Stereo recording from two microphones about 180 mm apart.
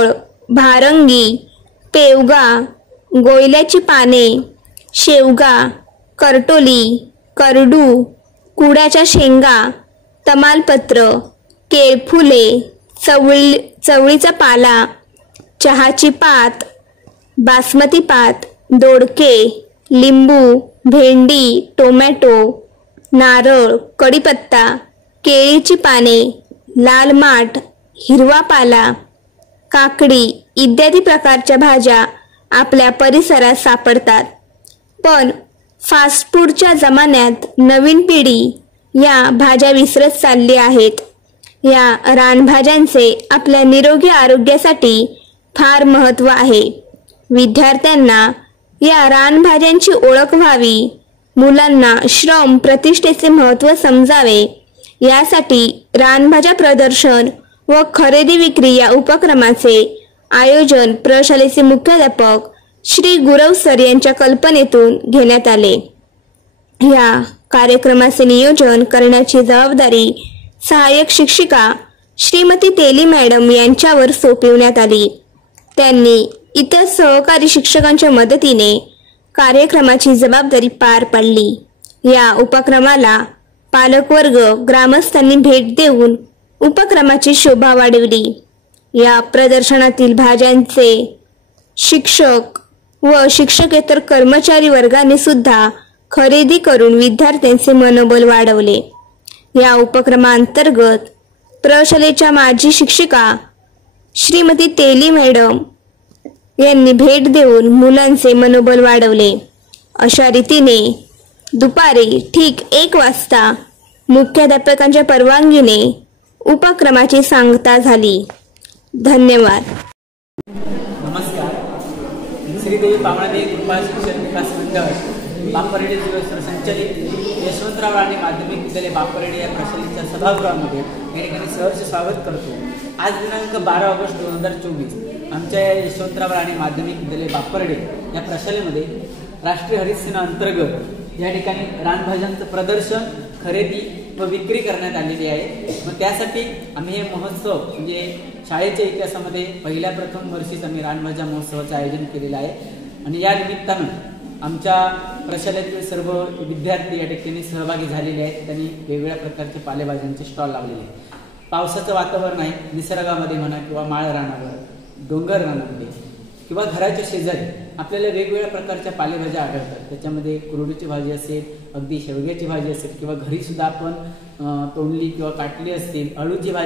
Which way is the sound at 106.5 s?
90° left.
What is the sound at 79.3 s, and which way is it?
Speech, 90° left.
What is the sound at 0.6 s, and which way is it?
Speech, 90° left.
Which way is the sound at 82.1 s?
80° left.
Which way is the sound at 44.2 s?
80° left.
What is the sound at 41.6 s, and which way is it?
Speech, 90° left.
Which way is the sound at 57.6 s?
80° left.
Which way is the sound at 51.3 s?
90° left.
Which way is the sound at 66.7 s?
90° left.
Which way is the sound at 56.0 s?
90° left.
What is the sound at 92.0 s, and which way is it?
A woman's voice, 90° left.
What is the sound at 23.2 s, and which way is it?
Speech, 90° left.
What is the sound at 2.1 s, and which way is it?
Speech, 90° left.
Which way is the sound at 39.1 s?
90° left.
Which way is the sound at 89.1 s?
90° left.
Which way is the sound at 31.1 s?
90° left.